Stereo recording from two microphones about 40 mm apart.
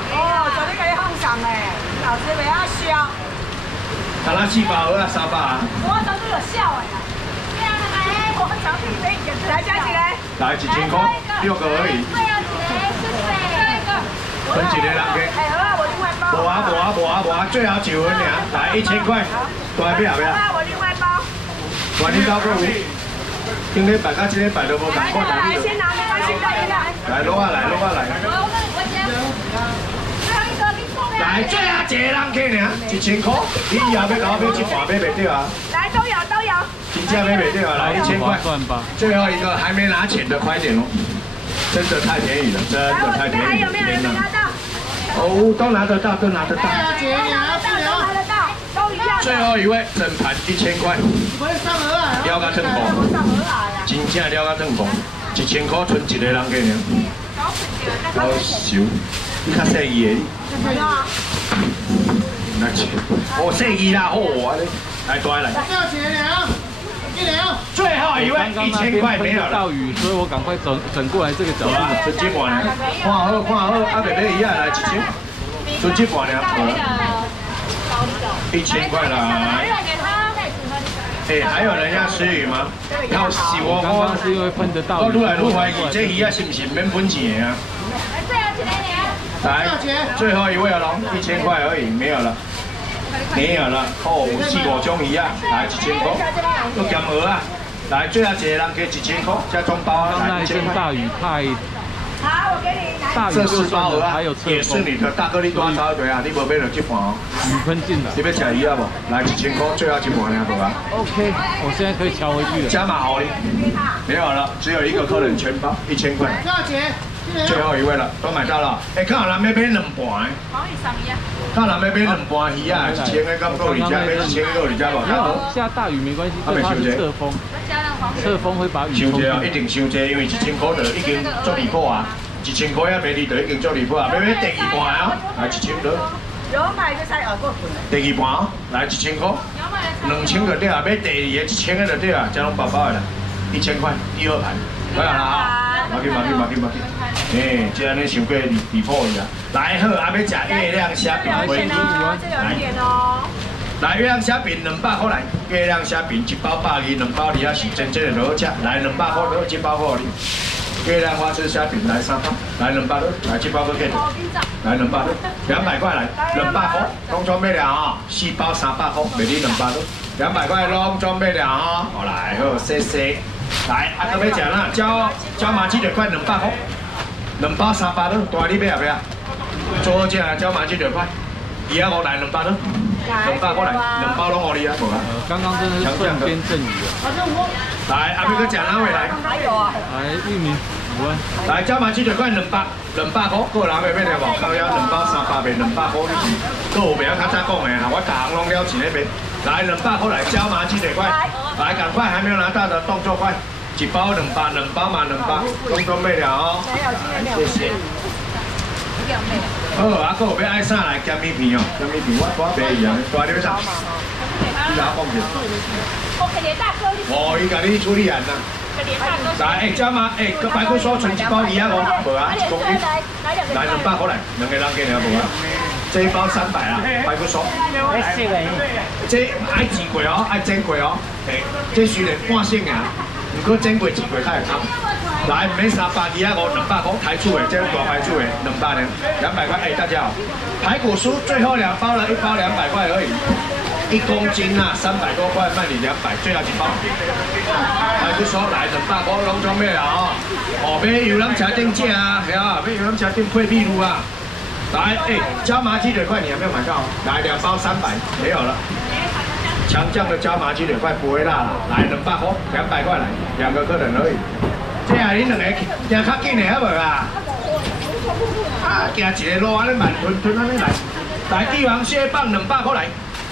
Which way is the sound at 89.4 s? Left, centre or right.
Right.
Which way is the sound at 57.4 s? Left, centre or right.
Centre.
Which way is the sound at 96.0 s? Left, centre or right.
Right.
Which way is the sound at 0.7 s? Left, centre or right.
Right.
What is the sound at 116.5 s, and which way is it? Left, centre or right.
Speech, centre.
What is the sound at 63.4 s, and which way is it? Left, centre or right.
Speech, right.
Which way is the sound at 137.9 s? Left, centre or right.
Right.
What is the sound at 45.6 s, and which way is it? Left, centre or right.
Speech, right.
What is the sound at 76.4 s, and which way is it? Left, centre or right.
Speech, centre.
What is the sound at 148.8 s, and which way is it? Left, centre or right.
Speech, centre.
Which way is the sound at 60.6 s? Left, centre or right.
Centre.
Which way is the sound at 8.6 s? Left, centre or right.
Right.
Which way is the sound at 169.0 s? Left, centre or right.
Centre.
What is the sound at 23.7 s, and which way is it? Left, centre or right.
A woman's voice, right.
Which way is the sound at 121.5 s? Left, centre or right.
Right.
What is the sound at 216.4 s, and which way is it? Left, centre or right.
Speech, right.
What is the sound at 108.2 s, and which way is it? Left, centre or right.
Speech, right.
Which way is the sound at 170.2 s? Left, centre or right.
Centre.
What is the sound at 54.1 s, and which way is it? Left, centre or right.
Speech, right.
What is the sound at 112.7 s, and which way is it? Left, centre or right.
Speech, right.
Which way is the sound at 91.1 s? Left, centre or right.
Right.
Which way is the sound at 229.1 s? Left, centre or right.
Right.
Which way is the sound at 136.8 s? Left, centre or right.
Right.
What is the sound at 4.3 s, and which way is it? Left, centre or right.
Speech, right.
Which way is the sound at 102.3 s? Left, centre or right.
Right.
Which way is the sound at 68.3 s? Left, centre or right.
Right.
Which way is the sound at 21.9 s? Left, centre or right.
Right.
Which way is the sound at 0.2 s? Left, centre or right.
Centre.